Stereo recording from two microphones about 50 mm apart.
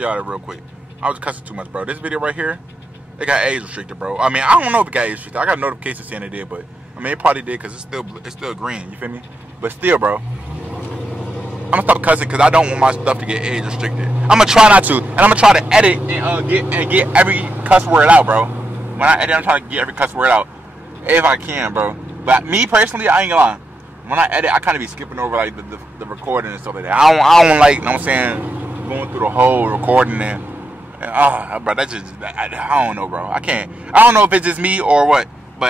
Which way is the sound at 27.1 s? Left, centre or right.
Centre.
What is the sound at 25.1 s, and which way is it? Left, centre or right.
Speech, right.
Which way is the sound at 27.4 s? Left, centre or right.
Centre.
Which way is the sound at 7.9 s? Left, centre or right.
Centre.